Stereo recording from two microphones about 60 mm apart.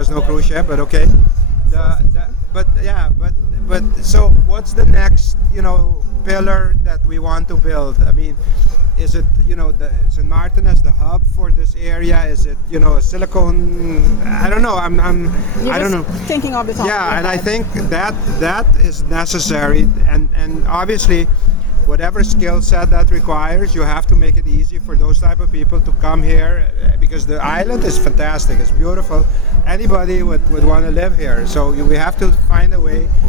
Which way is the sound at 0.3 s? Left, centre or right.
Centre.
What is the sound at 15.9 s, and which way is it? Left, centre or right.
Speech, centre.